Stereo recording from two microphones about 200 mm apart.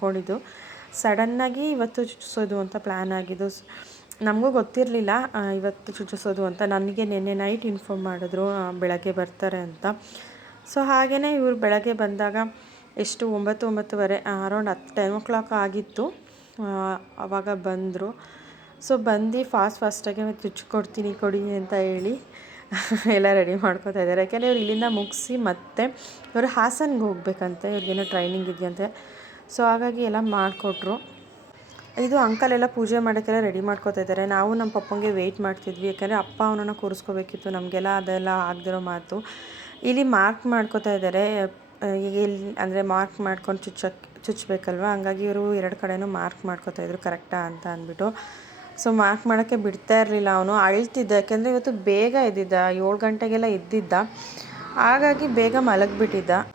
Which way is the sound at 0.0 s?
10° right (ahead or behind).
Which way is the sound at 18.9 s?
15° right (ahead or behind).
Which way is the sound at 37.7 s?
15° right (ahead or behind).